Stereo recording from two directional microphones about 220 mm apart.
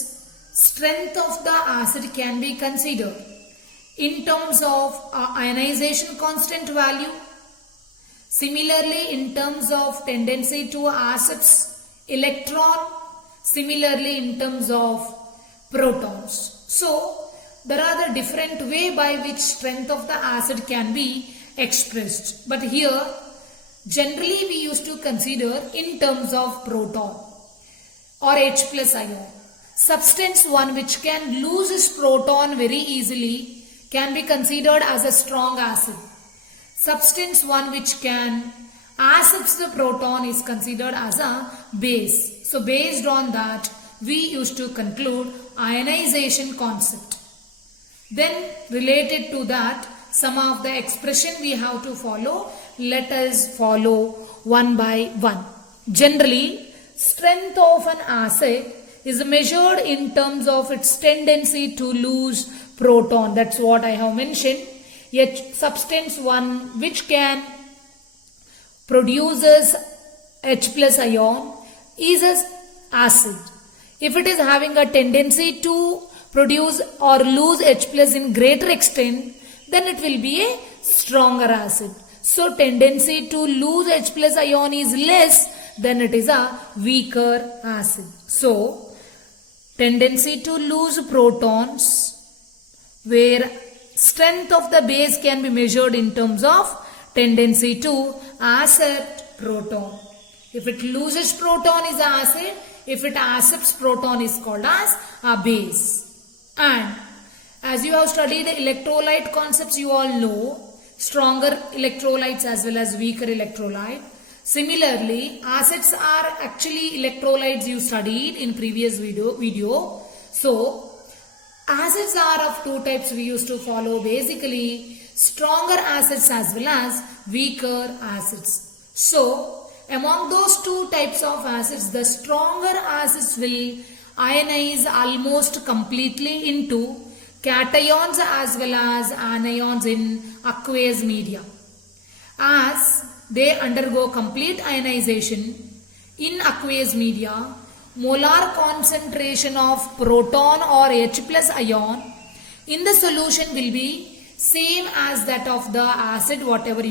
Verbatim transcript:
strength of the acid can be considered in terms of uh, ionization constant value. Similarly, in terms of tendency to accepts electron. Similarly, in terms of protons. So, there are the different way by which strength of the acid can be expressed. But here, generally we used to consider in terms of proton or H plus ion. Substance one which can lose its proton very easily can be considered as a strong acid. Substance one which can accept the proton is considered as a base. So based on that, we used to conclude ionization concept. Then related to that, some of the expression we have to follow. Let us follow one by one. Generally, strength of an acid is measured in terms of its tendency to lose proton. That's what I have mentioned. Yet substance one which can produces H plus ion is an acid. If it is having a tendency to produce or lose H plus in greater extent, then it will be a stronger acid. So tendency to lose H plus ion is less, then it is a weaker acid. So tendency to lose protons, where strength of the base can be measured in terms of tendency to accept proton. If it loses proton is acid, if it accepts proton is called as a base. And as you have studied the electrolyte concepts, you all know stronger electrolytes as well as weaker electrolyte. Similarly, acids are actually electrolytes you studied in previous video. video. So, acids are of two types we used to follow, basically stronger acids as well as weaker acids. So, among those two types of acids, the stronger acids will ionize almost completely into cations as well as anions in aqueous media. As they undergo complete ionization in aqueous media, molar concentration of proton or H plus ion in the solution will be same as that of the acid, whatever you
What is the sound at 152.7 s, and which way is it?
A woman's voice, 45° left (ahead or behind).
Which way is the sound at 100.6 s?
40° left (ahead or behind).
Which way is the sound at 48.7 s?
45° left (ahead or behind).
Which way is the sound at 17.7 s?
40° left (ahead or behind).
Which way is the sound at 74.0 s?
40° left (ahead or behind).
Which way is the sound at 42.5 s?
45° left (ahead or behind).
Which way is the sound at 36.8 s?
45° left (ahead or behind).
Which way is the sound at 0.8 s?
45° left (ahead or behind).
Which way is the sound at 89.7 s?
50° left (ahead or behind).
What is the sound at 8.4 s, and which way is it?
A woman's voice, 45° left (ahead or behind).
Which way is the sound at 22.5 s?
45° left (ahead or behind).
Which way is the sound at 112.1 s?
45° left (ahead or behind).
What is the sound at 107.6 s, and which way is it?
A woman's voice, 45° left (ahead or behind).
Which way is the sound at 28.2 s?
40° left (ahead or behind).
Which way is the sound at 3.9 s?
45° left (ahead or behind).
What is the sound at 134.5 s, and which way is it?
A woman's voice, 45° left (ahead or behind).